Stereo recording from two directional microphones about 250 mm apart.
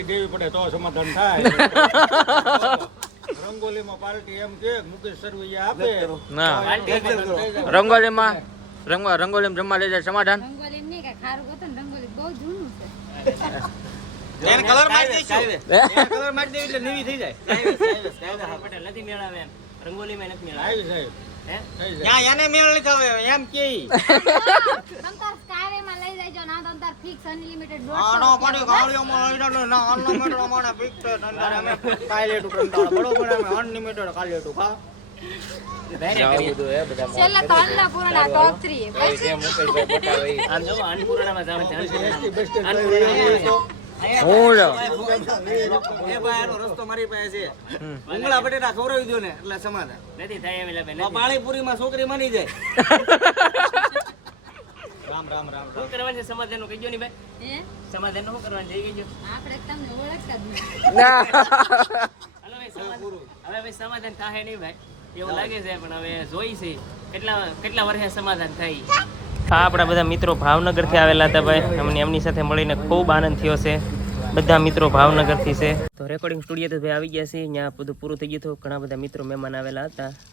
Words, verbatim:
દેવી પડે તો સમાધાન થાય. રંગોલીમાં પાર્ટી એમ કે મુકેશ સરવૈયા આપે ના રંગોલીમાં રંગવા રંગોલીમાં જમવા લઈ જાય સમાધાન. રંગોલી નહીં કે ખારું ગોતો ને રંગોલી બહુ જૂનું છે. એને કલર મારી દેશું. એને કલર મારી દેવી એટલે નવી થઈ જાય. પટેલ નથી મેળાવે એમ રંગોલીમાં નથી મેળાવે સાહેબ. હે યા યાને મેળ ન થાવે એમ કે અંતર સ્કાય માં લઈ જાયજો ના તો અંતર ફિક્સ અનલિમિટેડ દોઢસો આનો પાડી ગાડીઓમાં લઈ જાવ ના અનલિમિટેડ અમારે ફિક્સ અંતર અમે પાયલેટ ઉપર બરોબર અમે અનલિમિટેડ કાલેટ કા જાવ બધું હે બધા છેલ્લા તો અન્નપૂર્ણા ટોપ ત્રણ પછી મુકેશભાઈ બતાવે આમ જો અન્નપૂર્ણામાં જાવ અન્નપૂર્ણા હું લો એ ભાઈ આનો રસ્તો મારી પાસે છે. ઉંગળા બટેટા ખવરાવી દો ને એટલે સમાધાન નથી થાય એમ એટલે ભાઈ પાણીપુરી માં છોકરી માની જાય. રામ રામ રામ શું કરવાનું છે સમાધાન નું કહીજો ની ભાઈ હે સમાધાન નું શું કરવાનું છે કહીજો. આપણે તમને ઓળખતા જ નથી. હાલો ભાઈ સમાધાન હવે ભાઈ સમાધાન થાય નહીં ભાઈ એવું લાગે છે પણ હવે જોઈ છે કેટલા કેટલા વર્ષે સમાધાન થાય. હા આપણા બધા મિત્રો ભાવનગરથી આવેલા હતા ભાઈ અમને એમની સાથે મળીને ખૂબ આનંદ થયો છે. બધા મિત્રો ભાવનગરથી છે તો રેકોર્ડિંગ સ્ટુડિયો તો ભાઈ આવી ગયા છે. ત્યાં બધું પૂરું થઈ ગયું હતું. ઘણા બધા મિત્રો મહેમાન આવેલા હતા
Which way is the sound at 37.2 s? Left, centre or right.
Centre.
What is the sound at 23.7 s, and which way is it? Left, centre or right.
Speech, centre.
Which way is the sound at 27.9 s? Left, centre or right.
Left.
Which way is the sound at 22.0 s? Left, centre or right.
Left.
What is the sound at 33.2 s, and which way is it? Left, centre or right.
Speech, centre.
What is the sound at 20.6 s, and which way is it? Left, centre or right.
Speech, centre.